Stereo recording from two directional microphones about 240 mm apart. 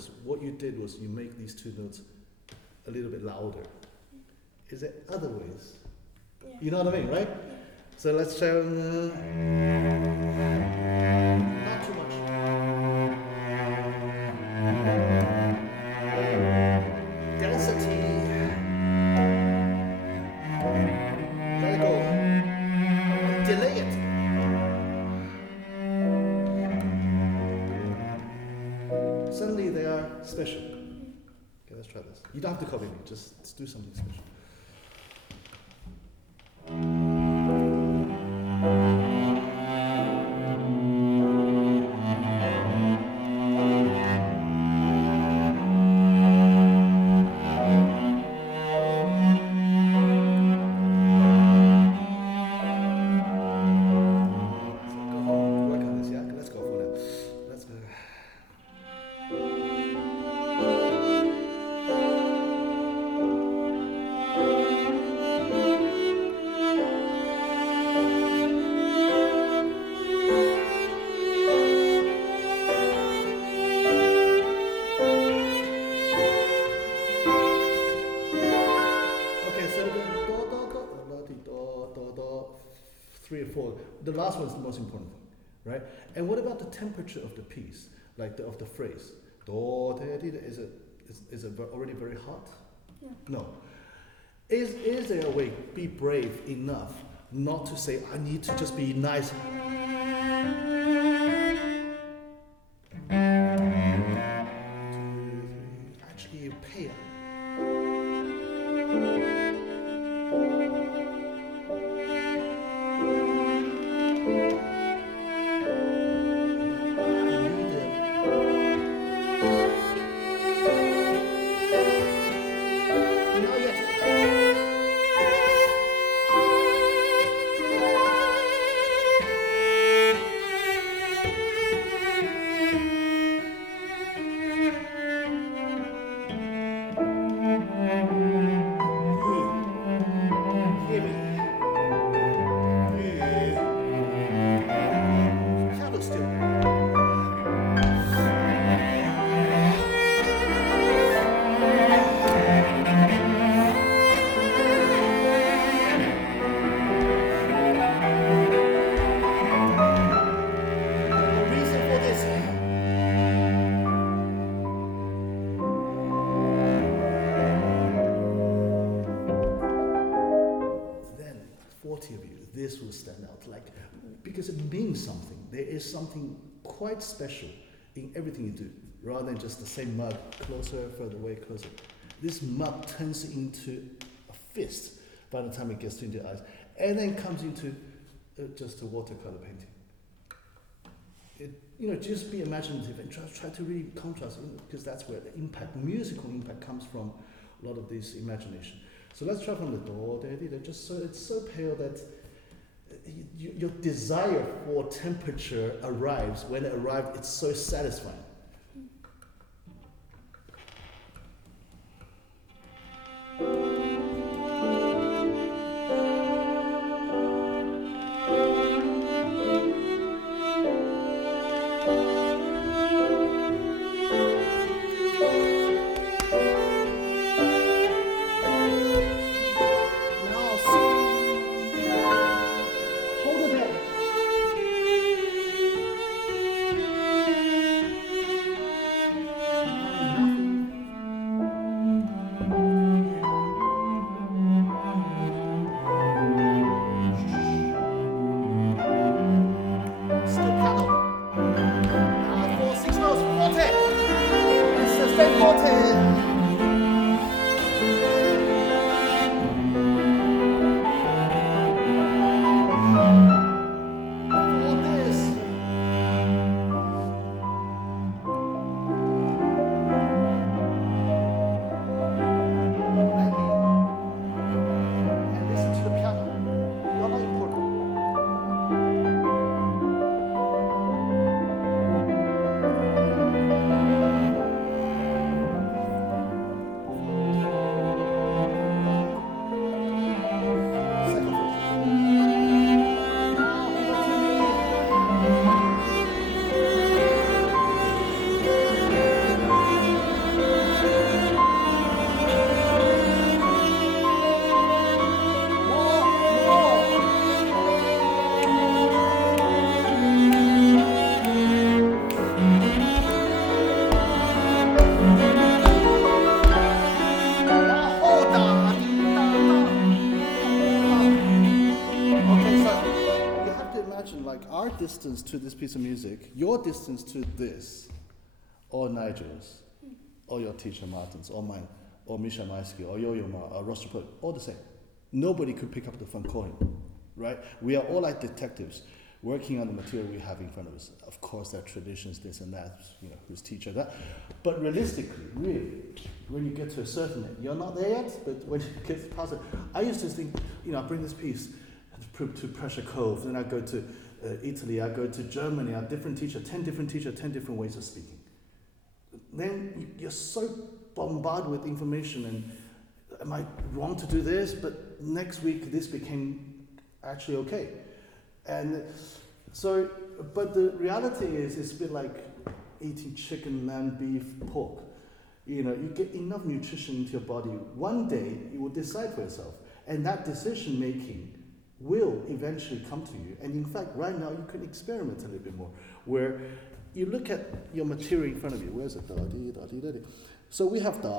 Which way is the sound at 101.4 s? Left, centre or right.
Left.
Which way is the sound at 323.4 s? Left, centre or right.
Centre.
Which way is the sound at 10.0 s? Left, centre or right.
Left.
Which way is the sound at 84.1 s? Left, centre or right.
Left.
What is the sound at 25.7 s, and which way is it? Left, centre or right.
Cello, left.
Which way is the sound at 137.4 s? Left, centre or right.
Left.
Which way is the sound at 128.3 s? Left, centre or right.
Left.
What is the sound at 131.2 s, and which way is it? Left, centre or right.
Music, left.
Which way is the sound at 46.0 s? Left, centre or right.
Right.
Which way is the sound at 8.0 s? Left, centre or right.
Left.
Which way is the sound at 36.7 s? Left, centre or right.
Right.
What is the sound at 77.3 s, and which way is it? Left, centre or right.
Music, right.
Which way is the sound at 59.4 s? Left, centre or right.
Right.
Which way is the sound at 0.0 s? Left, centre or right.
Left.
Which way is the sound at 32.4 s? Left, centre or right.
Left.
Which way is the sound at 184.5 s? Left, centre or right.
Left.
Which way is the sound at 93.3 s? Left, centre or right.
Left.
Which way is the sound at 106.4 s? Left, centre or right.
Left.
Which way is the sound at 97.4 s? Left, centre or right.
Left.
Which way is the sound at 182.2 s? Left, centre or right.
Left.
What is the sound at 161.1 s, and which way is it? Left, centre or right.
Cello, left.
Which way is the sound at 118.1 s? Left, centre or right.
Left.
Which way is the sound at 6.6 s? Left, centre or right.
Left.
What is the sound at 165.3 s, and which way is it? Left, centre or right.
Music, left.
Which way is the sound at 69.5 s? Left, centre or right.
Right.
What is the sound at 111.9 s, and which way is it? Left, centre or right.
Music, left.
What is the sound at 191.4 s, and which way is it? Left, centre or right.
A man's voice, left.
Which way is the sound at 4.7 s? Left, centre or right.
Left.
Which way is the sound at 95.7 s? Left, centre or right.
Left.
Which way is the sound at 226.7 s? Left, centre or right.
Right.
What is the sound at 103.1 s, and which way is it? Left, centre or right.
Cello, left.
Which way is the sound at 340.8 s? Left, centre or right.
Left.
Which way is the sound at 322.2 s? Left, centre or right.
Right.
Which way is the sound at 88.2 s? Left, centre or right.
Left.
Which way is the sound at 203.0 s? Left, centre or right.
Left.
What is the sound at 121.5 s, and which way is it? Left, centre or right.
Music, left.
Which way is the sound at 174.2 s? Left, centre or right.
Left.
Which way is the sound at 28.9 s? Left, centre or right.
Centre.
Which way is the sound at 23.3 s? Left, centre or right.
Left.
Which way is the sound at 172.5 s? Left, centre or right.
Left.